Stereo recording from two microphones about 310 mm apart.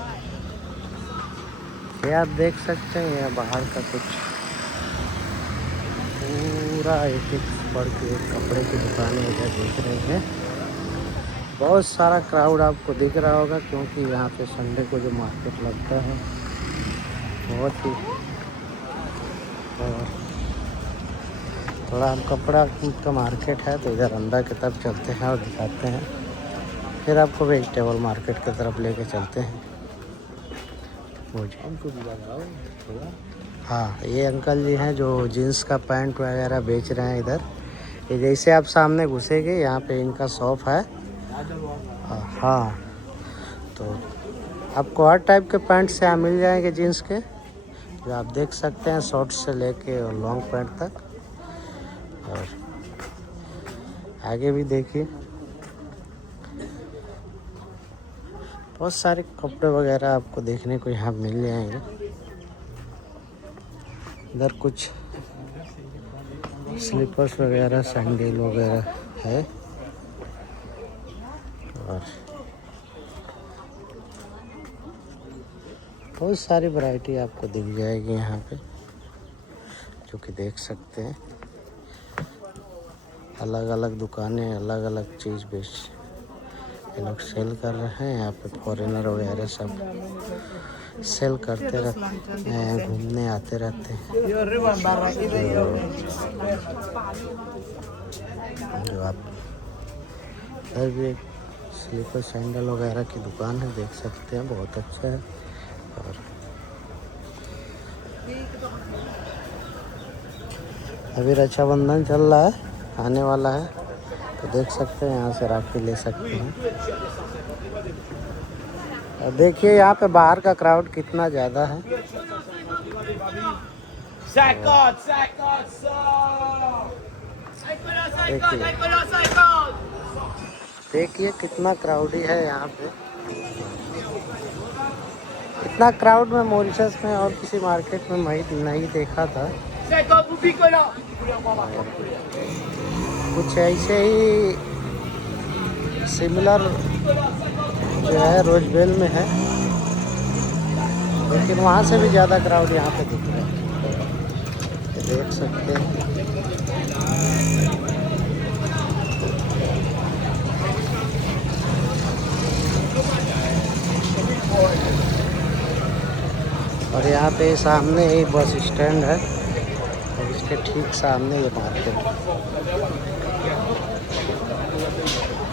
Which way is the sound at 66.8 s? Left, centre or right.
Left.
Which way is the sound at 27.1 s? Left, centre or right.
Centre.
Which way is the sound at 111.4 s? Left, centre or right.
Centre.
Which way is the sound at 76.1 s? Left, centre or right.
Left.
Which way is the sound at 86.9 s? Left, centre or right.
Centre.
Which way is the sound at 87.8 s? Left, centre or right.
Centre.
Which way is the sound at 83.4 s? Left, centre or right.
Centre.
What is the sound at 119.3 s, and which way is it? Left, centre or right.
Speech, centre.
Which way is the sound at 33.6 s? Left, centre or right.
Centre.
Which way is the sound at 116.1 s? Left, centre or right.
Centre.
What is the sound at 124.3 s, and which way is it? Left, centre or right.
Speech, left.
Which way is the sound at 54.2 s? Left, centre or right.
Centre.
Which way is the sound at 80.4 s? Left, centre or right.
Centre.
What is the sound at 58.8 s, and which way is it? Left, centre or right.
Speech, left.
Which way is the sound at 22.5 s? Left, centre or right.
Left.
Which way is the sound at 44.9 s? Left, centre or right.
Centre.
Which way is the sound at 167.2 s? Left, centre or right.
Centre.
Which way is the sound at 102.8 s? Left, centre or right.
Centre.